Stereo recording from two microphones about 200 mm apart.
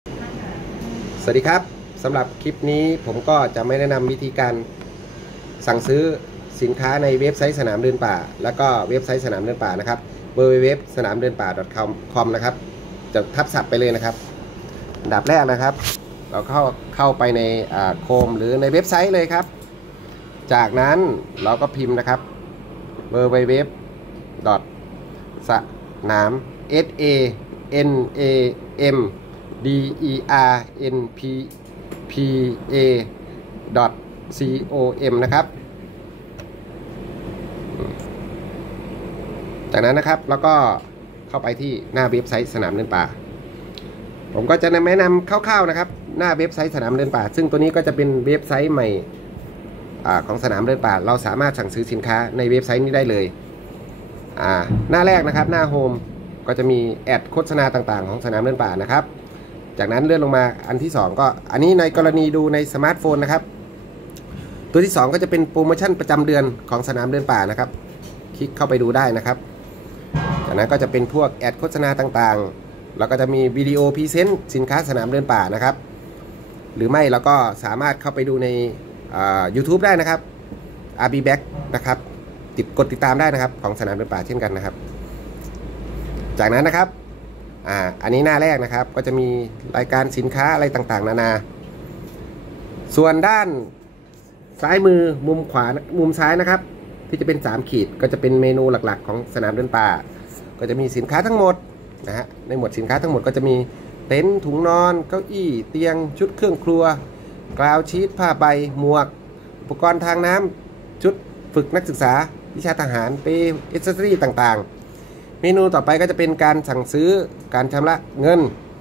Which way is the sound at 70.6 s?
5° left (ahead or behind).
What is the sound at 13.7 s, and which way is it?
Speech, 35° right (ahead or behind).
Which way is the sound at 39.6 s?
Centre (ahead or behind).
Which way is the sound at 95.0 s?
10° left (ahead or behind).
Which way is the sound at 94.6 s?
5° left (ahead or behind).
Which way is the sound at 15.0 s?
15° left (ahead or behind).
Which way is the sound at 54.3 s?
5° left (ahead or behind).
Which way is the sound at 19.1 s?
5° left (ahead or behind).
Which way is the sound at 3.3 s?
15° left (ahead or behind).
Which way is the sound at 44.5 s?
Centre (ahead or behind).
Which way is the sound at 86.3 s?
Centre (ahead or behind).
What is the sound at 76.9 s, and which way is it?
A man's voice, centre (ahead or behind).